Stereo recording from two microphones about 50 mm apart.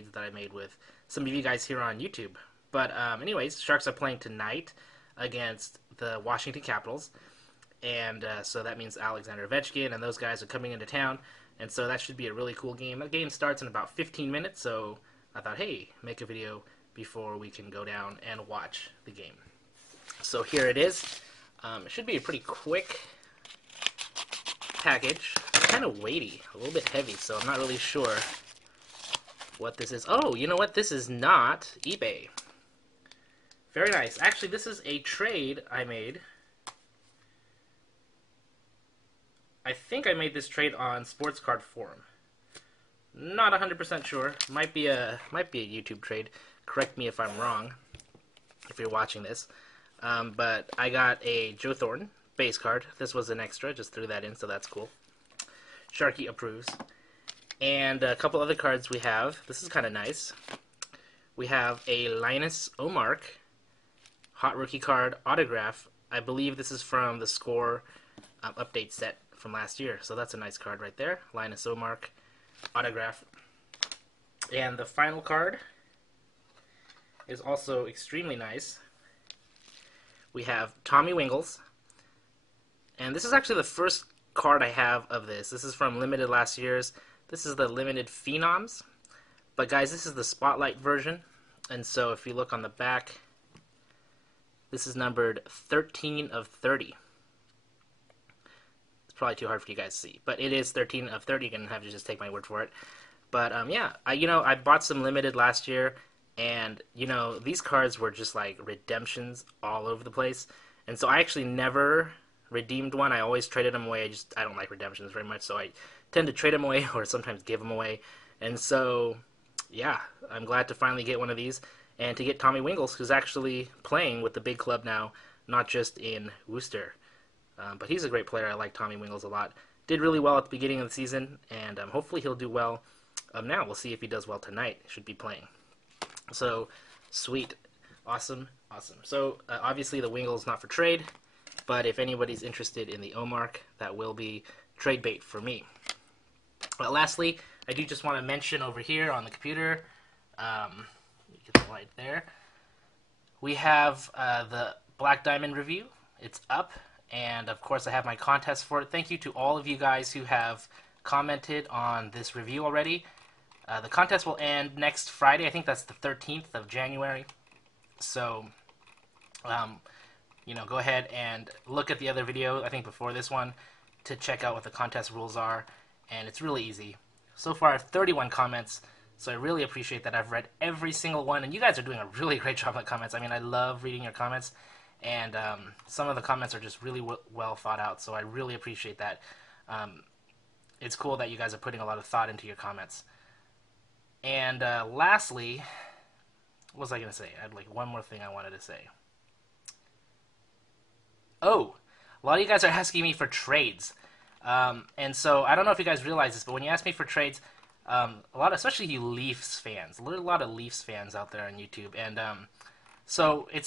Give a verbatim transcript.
that I made with some of you guys here on YouTube. But um, anyways, Sharks are playing tonight against the Washington Capitals, and uh, so that means Alexander Ovechkin and those guys are coming into town, and so that should be a really cool game. The game starts in about fifteen minutes, so I thought, hey, make a video before we can go down and watch the game. So here it is. Um, it should be a pretty quick package. It's kind of weighty, a little bit heavy, so I'm not really sure what this is. Oh, you know what? This is not eBay. Very nice. Actually, this is a trade I made. I think I made this trade on Sports Card Forum. Not one hundred percent sure. Might be a might be a YouTube trade. Correct me if I'm wrong, if you're watching this. Um, but I got a Joe Thornton base card. This was an extra. Just threw that in, so that's cool. Sharky approves. And a couple other cards we have. This is kind of nice. We have a Linus Ullmark Hot Rookie card autograph. I believe this is from the Score um, update set from last year. So that's a nice card right there. Linus Ullmark autograph. And the final card is also extremely nice. We have Tommy Wingels. And this is actually the first card I have of this. This is from Limited last year's. This is the Limited Phenoms. But guys, this is the Spotlight version. And so if you look on the back, this is numbered thirteen of thirty. It's probably too hard for you guys to see, but it is thirteen of thirty. You're going to have to just take my word for it. But um, yeah, I, you know, I bought some Limited last year, and you know, these cards were just like redemptions all over the place. And so I actually never redeemed one. I always traded them away. I just I don't like redemptions very much, so I tend to trade them away or sometimes give them away. And so yeah, I'm glad to finally get one of these. And to get Tommy Wingels, who's actually playing with the big club now, not just in Worcester. Um, but he's a great player. I like Tommy Wingels a lot. Did really well at the beginning of the season, and um, hopefully he'll do well um, now. We'll see if he does well tonight. Should be playing. So, sweet. Awesome. Awesome. So, uh, obviously the Wingels not for trade, but if anybody's interested in the Ullmark, that will be trade bait for me. But lastly, I do just want to mention over here on the computer, um, get the light there, we have uh, the Black Diamond review. It's up, and of course I have my contest for it. Thank you to all of you guys who have commented on this review already. Uh, the contest will end next Friday. I think that's the thirteenth of January. So, um, you know, go ahead and look at the other video, I think before this one, to check out what the contest rules are, and it's really easy. So far, I have thirty-one comments. So I really appreciate that. I've read every single one, and you guys are doing a really great job on comments. I mean, I love reading your comments, and um, some of the comments are just really w well thought out, so I really appreciate that. Um, it's cool that you guys are putting a lot of thought into your comments. And uh, lastly, what was I going to say? I had like one more thing I wanted to say. Oh, a lot of you guys are asking me for trades. Um, and so, I don't know if you guys realize this, but when you ask me for trades, Um, a lot, especially you Leafs fans. There's a lot of Leafs fans out there on YouTube, and um, so it's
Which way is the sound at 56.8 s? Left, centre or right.
Left.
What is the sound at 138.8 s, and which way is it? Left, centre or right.
Speech, centre.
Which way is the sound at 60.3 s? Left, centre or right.
Centre.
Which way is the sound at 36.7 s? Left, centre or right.
Right.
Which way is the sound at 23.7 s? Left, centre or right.
Centre.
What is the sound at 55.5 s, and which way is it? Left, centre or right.
Computer keyboard, centre.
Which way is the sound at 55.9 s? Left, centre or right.
Centre.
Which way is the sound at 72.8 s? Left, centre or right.
Centre.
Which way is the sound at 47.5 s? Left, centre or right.
Left.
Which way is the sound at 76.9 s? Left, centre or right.
Centre.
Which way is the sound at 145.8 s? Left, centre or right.
Centre.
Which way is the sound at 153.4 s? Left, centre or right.
Centre.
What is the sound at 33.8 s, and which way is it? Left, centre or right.
Speech, left.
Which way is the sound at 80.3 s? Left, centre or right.
Centre.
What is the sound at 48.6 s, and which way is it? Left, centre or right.
Speech, centre.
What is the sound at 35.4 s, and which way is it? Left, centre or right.
Speech, centre.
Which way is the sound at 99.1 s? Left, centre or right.
Centre.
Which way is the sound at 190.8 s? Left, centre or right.
Centre.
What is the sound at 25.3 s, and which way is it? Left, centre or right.
Chopping, right.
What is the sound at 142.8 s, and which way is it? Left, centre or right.
Speech, centre.